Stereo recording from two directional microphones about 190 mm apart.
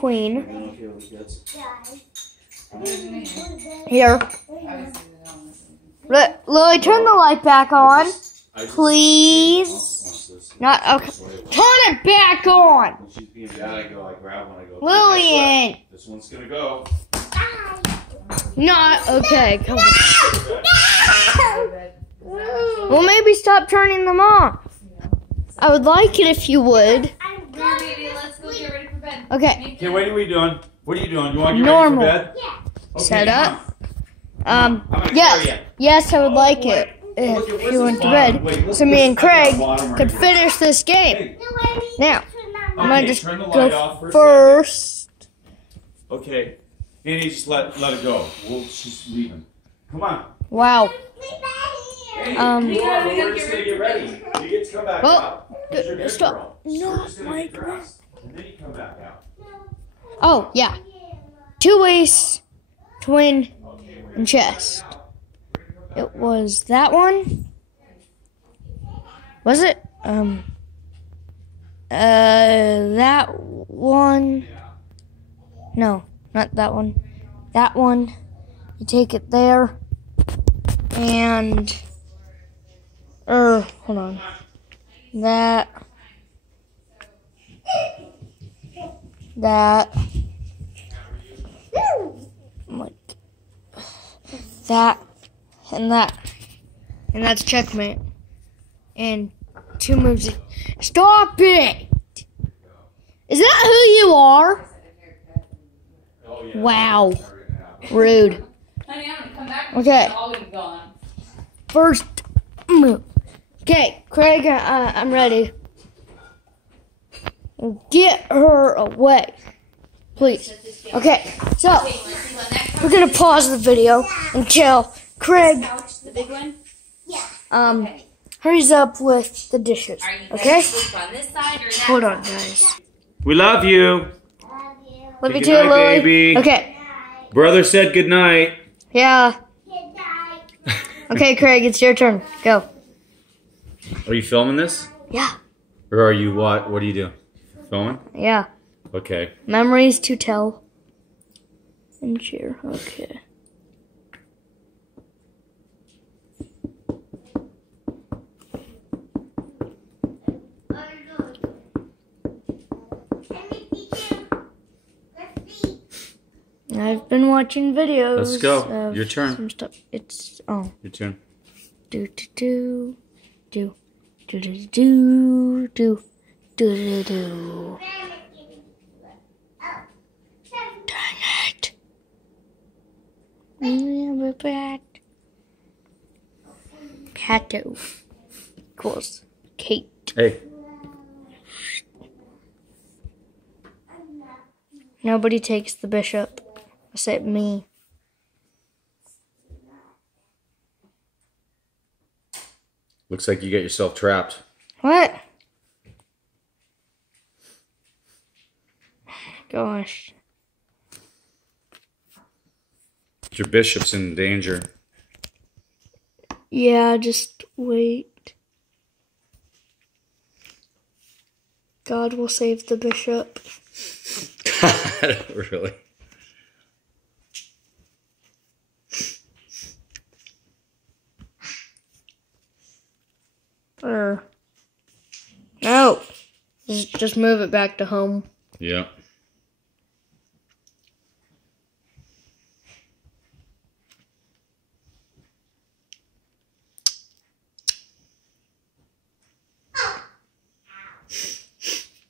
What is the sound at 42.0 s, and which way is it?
A woman's voice, 15° left (ahead or behind).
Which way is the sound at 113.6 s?
40° left (ahead or behind).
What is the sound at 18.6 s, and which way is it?
Speech, 65° left (ahead or behind).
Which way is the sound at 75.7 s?
55° left (ahead or behind).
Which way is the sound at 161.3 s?
5° right (ahead or behind).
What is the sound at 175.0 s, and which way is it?
Speech, 10° right (ahead or behind).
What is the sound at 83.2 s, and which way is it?
Speech, 20° left (ahead or behind).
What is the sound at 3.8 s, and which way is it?
A woman's voice, 15° right (ahead or behind).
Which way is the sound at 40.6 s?
30° left (ahead or behind).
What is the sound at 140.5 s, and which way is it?
A woman's voice, centre (ahead or behind).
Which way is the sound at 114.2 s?
25° left (ahead or behind).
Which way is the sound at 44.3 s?
20° left (ahead or behind).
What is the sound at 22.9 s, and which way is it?
Speech, 20° left (ahead or behind).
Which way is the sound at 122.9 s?
5° left (ahead or behind).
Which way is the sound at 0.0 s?
10° right (ahead or behind).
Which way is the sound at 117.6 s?
20° left (ahead or behind).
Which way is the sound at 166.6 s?
20° right (ahead or behind).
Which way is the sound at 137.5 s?
5° right (ahead or behind).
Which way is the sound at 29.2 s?
15° left (ahead or behind).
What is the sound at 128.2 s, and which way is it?
A woman's voice, centre (ahead or behind).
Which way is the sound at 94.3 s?
20° left (ahead or behind).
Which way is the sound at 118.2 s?
35° left (ahead or behind).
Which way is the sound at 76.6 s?
30° left (ahead or behind).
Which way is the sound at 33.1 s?
10° left (ahead or behind).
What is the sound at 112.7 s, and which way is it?
Speech, 55° left (ahead or behind).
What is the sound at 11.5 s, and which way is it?
A woman's voice, 40° left (ahead or behind).